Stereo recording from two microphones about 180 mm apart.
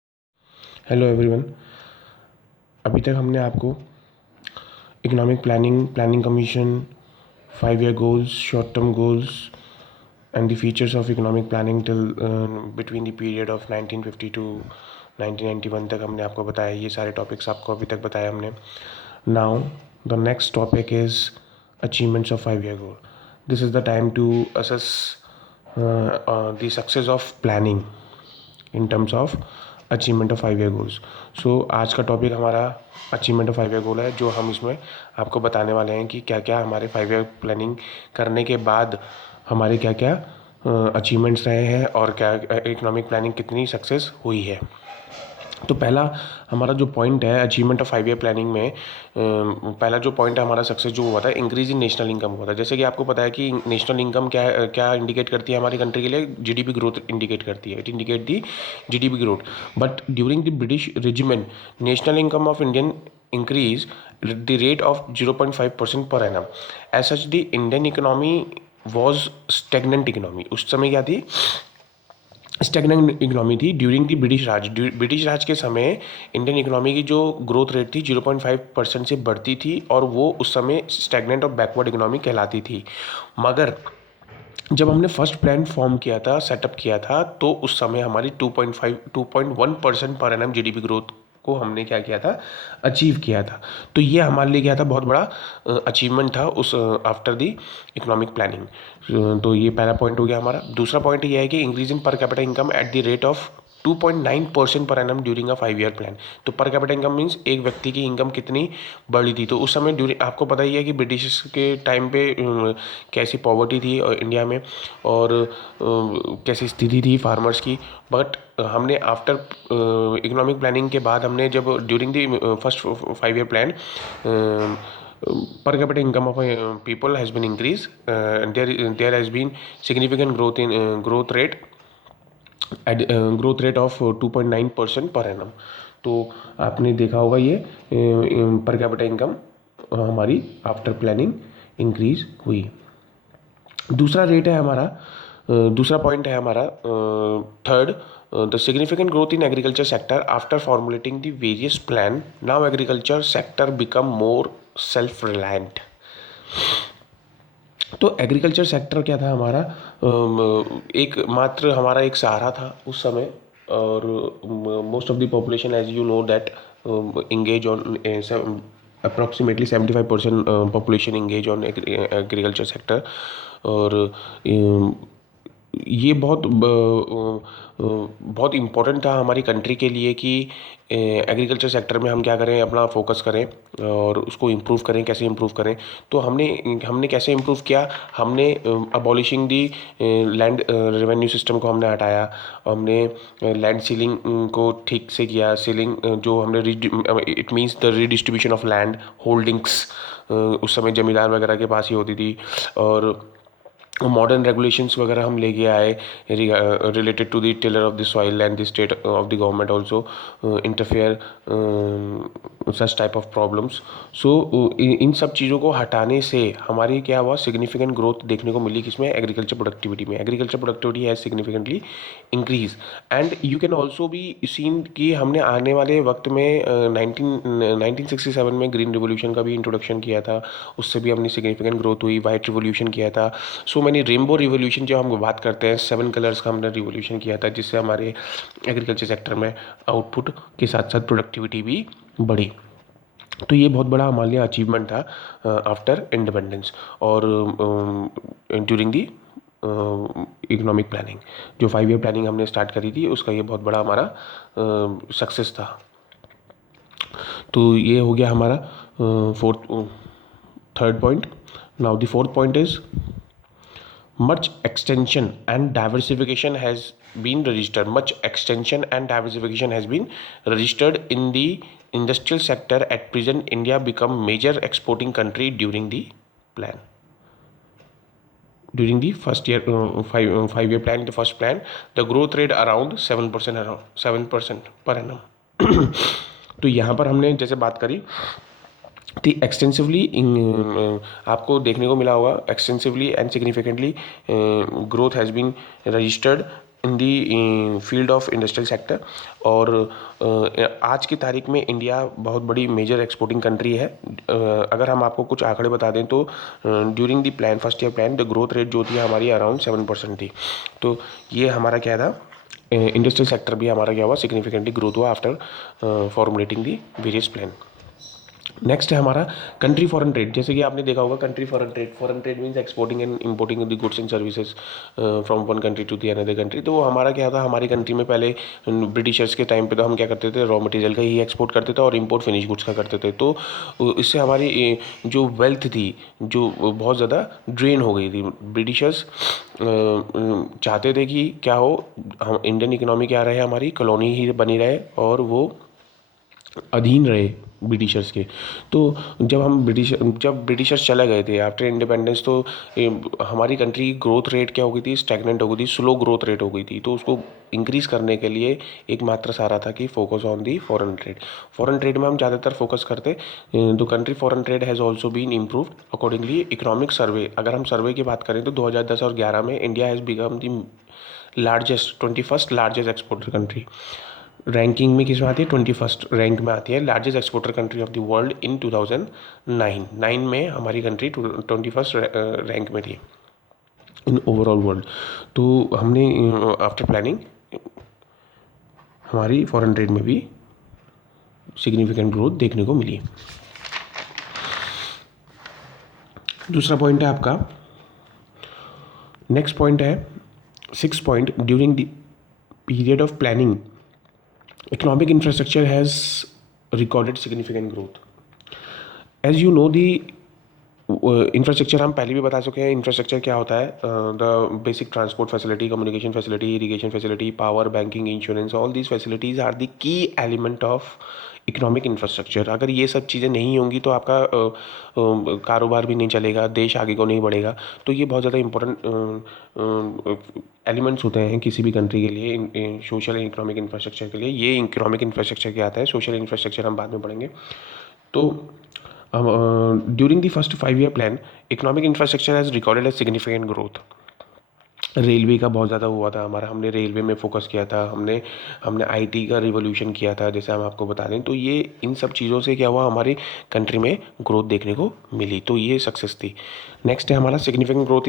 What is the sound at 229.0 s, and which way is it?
Speech, 50° left (ahead or behind).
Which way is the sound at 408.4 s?
45° left (ahead or behind).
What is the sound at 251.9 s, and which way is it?
Speech, 50° left (ahead or behind).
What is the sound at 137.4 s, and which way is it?
Speech, 45° left (ahead or behind).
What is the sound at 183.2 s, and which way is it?
Speech, 45° left (ahead or behind).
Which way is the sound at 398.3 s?
40° left (ahead or behind).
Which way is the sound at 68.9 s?
45° left (ahead or behind).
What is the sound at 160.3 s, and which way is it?
Speech, 40° left (ahead or behind).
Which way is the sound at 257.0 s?
50° left (ahead or behind).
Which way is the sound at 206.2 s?
50° left (ahead or behind).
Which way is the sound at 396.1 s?
40° left (ahead or behind).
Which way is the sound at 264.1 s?
40° left (ahead or behind).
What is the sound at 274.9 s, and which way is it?
Speech, 45° left (ahead or behind).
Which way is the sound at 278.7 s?
45° left (ahead or behind).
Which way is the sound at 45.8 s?
45° left (ahead or behind).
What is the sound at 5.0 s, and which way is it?
Speech, 45° left (ahead or behind).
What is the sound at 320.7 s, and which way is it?
Speech, 45° left (ahead or behind).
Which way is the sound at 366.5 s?
40° left (ahead or behind).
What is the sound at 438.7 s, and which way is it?
Speech, 45° left (ahead or behind).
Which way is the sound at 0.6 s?
45° left (ahead or behind).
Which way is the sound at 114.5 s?
40° left (ahead or behind).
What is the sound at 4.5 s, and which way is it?
Clicking, 45° left (ahead or behind).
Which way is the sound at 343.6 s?
45° left (ahead or behind).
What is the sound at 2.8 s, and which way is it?
Speech, 45° left (ahead or behind).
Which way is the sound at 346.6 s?
45° left (ahead or behind).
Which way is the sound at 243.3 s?
50° left (ahead or behind).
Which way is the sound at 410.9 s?
45° left (ahead or behind).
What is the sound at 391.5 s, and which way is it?
Speech, 40° left (ahead or behind).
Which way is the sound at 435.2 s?
45° left (ahead or behind).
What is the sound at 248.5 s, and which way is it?
Speech, 50° left (ahead or behind).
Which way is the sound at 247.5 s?
40° left (ahead or behind).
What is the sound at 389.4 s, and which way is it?
Speech, 50° left (ahead or behind).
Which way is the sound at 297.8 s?
50° left (ahead or behind).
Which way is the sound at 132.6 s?
40° left (ahead or behind).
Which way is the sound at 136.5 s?
45° left (ahead or behind).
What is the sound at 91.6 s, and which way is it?
A man's voice, 50° left (ahead or behind).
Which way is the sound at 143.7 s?
45° left (ahead or behind).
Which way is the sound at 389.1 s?
50° left (ahead or behind).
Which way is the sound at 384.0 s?
45° left (ahead or behind).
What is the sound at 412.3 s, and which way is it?
Speech, 40° left (ahead or behind).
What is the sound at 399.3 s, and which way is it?
Speech, 40° left (ahead or behind).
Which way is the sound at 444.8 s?
50° left (ahead or behind).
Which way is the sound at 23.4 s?
45° left (ahead or behind).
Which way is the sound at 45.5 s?
45° left (ahead or behind).